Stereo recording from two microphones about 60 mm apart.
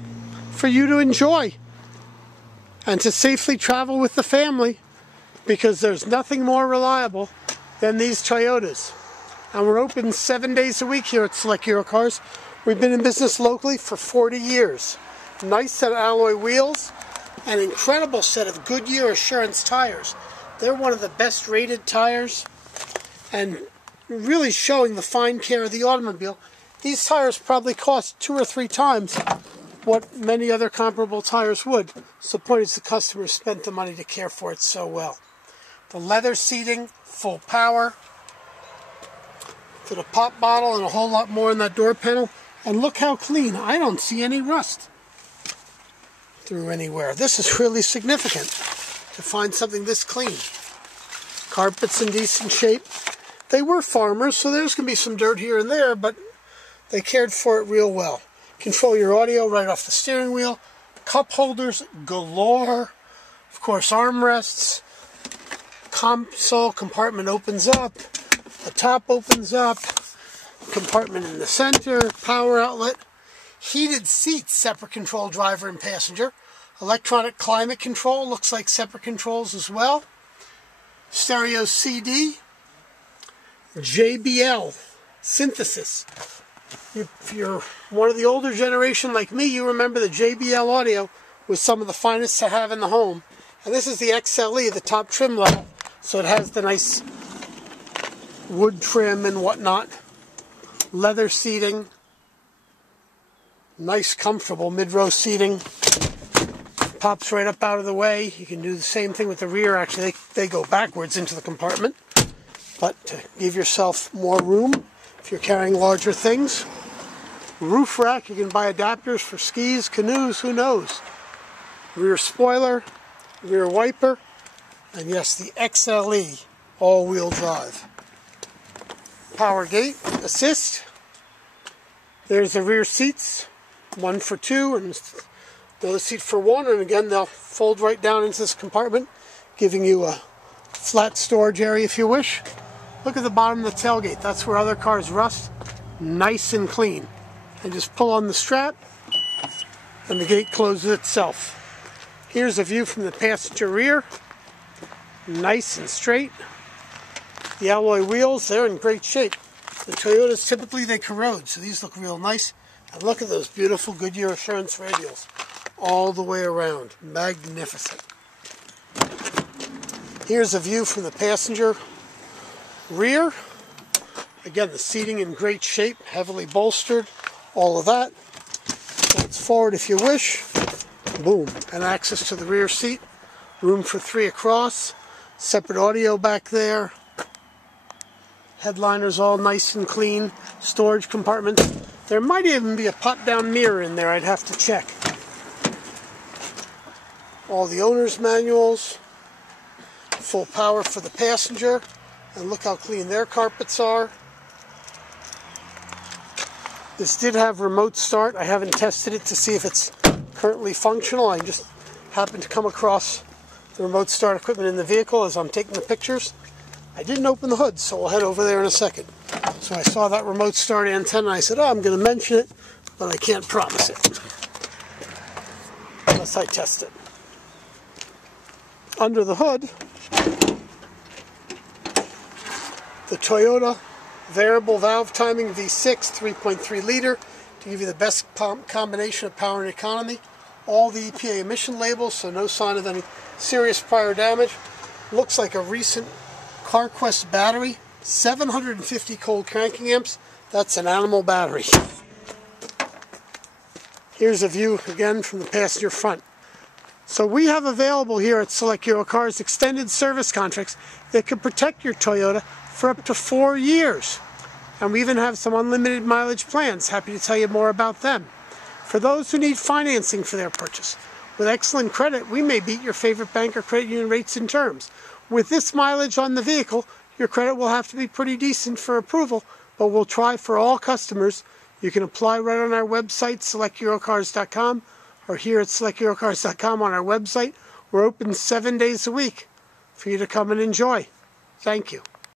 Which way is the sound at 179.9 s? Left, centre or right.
Centre.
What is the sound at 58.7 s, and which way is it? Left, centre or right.
Speech, left.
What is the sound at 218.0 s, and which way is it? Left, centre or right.
Speech, centre.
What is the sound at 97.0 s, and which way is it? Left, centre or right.
Vehicle, centre.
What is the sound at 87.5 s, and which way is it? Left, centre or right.
Speech, left.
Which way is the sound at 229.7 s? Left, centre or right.
Centre.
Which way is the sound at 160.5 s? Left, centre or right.
Left.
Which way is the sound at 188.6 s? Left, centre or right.
Left.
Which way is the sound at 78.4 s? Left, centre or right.
Centre.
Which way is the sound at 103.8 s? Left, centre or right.
Left.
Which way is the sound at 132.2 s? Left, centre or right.
Left.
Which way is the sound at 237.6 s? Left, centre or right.
Centre.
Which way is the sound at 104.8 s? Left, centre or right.
Left.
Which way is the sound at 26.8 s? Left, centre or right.
Centre.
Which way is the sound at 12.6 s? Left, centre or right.
Centre.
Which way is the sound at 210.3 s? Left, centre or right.
Left.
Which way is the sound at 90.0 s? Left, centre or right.
Left.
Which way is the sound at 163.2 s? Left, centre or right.
Centre.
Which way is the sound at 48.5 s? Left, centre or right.
Right.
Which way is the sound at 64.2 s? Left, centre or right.
Left.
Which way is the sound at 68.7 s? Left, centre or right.
Left.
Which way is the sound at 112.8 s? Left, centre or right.
Centre.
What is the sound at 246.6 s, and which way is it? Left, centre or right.
Speech, right.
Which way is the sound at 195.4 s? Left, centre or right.
Left.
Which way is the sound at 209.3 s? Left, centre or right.
Centre.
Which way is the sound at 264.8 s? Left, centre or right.
Centre.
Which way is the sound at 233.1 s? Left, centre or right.
Left.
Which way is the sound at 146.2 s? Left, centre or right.
Centre.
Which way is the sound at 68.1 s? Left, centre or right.
Centre.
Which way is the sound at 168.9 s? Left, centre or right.
Centre.